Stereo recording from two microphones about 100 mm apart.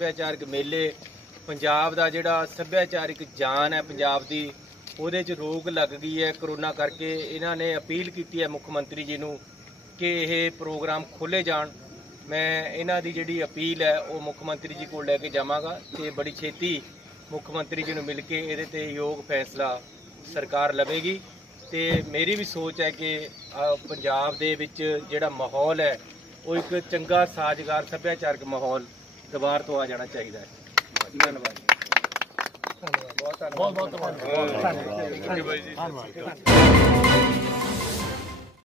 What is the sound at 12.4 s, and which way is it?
Speech, 15° right (ahead or behind).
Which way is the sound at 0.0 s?
15° right (ahead or behind).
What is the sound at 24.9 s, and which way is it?
Speech, 10° right (ahead or behind).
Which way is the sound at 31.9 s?
10° right (ahead or behind).